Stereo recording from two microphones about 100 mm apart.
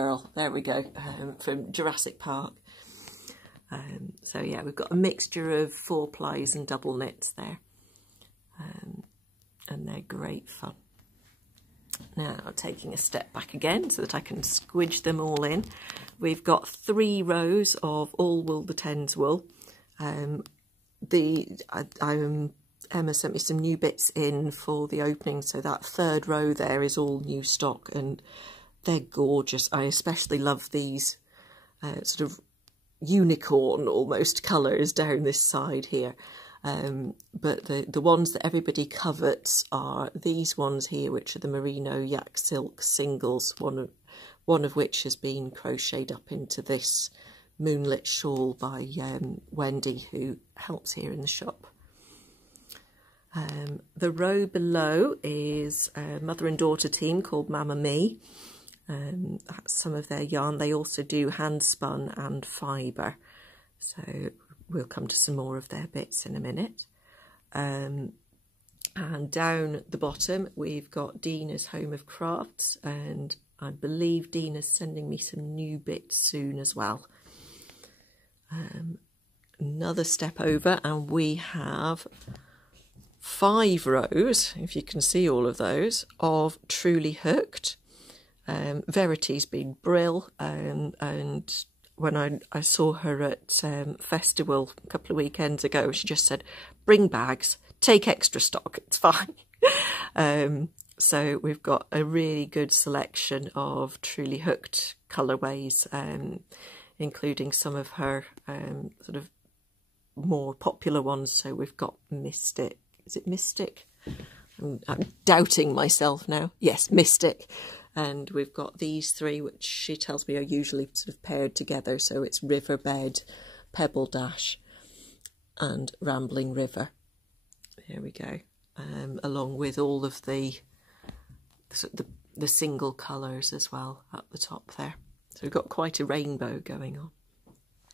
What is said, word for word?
Girl, there we go, um, from Jurassic Park. Um, so yeah, we've got a mixture of four plies and double knits there. Um, and they're great fun. Now, taking a step back again so that I can squidge them all in, we've got three rows of All Wool the Tens wool. Um, the I, I'm, Emma sent me some new bits in for the opening, so that third row there is all new stock and they're gorgeous. I especially love these uh, sort of unicorn almost colours down this side here. Um, but the, the ones that everybody covets are these ones here, which are the Merino Yak Silk singles, one of, one of which has been crocheted up into this moonlit shawl by um, Wendy, who helps here in the shop. Um, the row below is a mother and daughter team called Mamma Me. Um, that's some of their yarn. They also do hand spun and fibre. So we'll come to some more of their bits in a minute. Um, and down the bottom, we've got Dina's Home of Crafts, and I believe Dina's sending me some new bits soon as well. Um, another step over, and we have five rows, if you can see all of those, of Truly Hooked. Um, Verity's been brill, um, and when I, I saw her at um, Festival a couple of weekends ago, she just said, bring bags, take extra stock, it's fine. um, so we've got a really good selection of Truly Hooked colourways, um, including some of her um, sort of more popular ones. So we've got Mystic, is it Mystic? I'm, I'm doubting myself now. Yes, Mystic. And we've got these three, which she tells me are usually sort of paired together. So it's Riverbed, Pebble Dash and Rambling River. There we go. Um, along with all of the, the, the single colours as well at the top there. So we've got quite a rainbow going on.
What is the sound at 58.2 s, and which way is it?
Speech, 5° right (ahead or behind).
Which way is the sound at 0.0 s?
50° right (ahead or behind).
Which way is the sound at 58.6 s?
20° right (ahead or behind).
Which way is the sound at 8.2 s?
20° right (ahead or behind).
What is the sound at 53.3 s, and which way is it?
Speech, 30° right (ahead or behind).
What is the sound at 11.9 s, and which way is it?
Speech, 30° right (ahead or behind).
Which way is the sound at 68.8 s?
10° right (ahead or behind).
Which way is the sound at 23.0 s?
40° right (ahead or behind).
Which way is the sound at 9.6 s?
20° right (ahead or behind).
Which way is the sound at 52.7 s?
30° right (ahead or behind).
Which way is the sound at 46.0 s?
40° right (ahead or behind).